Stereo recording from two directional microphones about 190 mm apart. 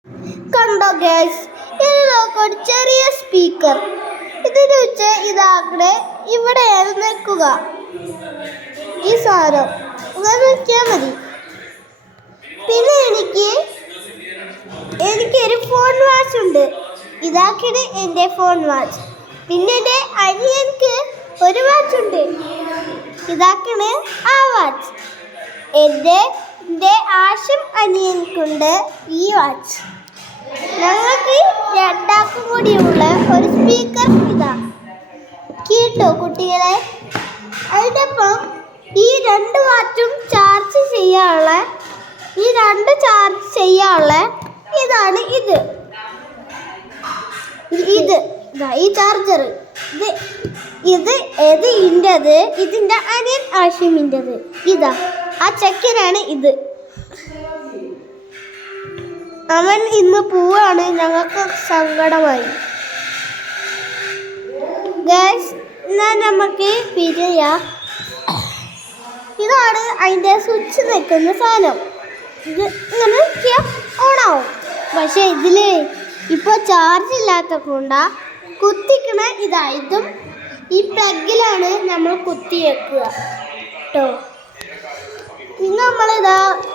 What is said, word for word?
കണ്ടോ ഗൈസ്, ഇനി നോക്കൊരു ചെറിയ സ്പീക്കർ. ഇതിന് വെച്ച് ഇതാകടെ ഇവിടെയാണ് നിൽക്കുക. ഈ സാധനം ഇങ്ങനെ നോക്കിയാൽ മതി. പിന്നെ എനിക്ക് എനിക്കൊരു ഫോൺ വാച്ച് ഉണ്ട്. ഇതാക്കിയത് എൻ്റെ ഫോൺ വാച്ച്. പിന്നെ എൻ്റെ അനിയൻക്ക് ഒരു വാച്ച് ഉണ്ട്. ഇതാക്കിയത് ആ വാച്ച്. എൻ്റെ എൻ്റെ ആശം അനിയൻക്കുണ്ട് ഈ വാച്ച്. ഞങ്ങൾക്ക് രണ്ടാക്കും കൂടിയുള്ള ഒരു സ്പീക്കർ ഇതാ കേട്ടോ കുട്ടികളെ. അതിനൊപ്പം ഈ രണ്ട് വാച്ചും ചാർജ് ചെയ്യാനുള്ള ഈ രണ്ട് ചാർജ് ചെയ്യാനുള്ള ഇതാണ് ഇത് ഇത് ഈ ചാർജർ. ഇത് ഇത് ഏത് ഇൻ്റെത്, ഇതിൻ്റെ അനിയൻ ആഷിമിൻ്റെത്. ഇതാ ആ ചെക്കനാണ് ഇത്. അവൻ ഇന്ന് പോവാണ്. ഞങ്ങൾക്ക് സങ്കടമായി. ഗൈസ്, എന്നാൽ നമുക്ക് പിരിയാം. ഇതാണ് അതിൻ്റെ സ്വിച്ച് നിൽക്കുന്ന സാധനം. ഇത് ഇങ്ങനെ നോക്കിയാൽ ഓണാവും. പക്ഷെ ഇതിൽ ഇപ്പോൾ ചാർജ് ഇല്ലാത്ത കൊണ്ടാ കുത്തിക്കണ ഇതാ. ഇതും ഈ പ്ലഗിലാണ് നമ്മൾ കുത്തി വെക്കുക കേട്ടോ. പിന്നെ നമ്മളിതാ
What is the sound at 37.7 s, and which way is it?
A child's voice, 20° right (ahead or behind).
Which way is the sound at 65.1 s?
5° right (ahead or behind).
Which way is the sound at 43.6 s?
5° right (ahead or behind).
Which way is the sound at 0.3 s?
15° right (ahead or behind).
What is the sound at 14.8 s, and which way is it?
A child's voice, 15° right (ahead or behind).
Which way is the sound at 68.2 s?
20° left (ahead or behind).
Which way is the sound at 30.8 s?
5° right (ahead or behind).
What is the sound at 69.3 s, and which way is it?
A child's voice, centre (ahead or behind).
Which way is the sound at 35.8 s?
Centre (ahead or behind).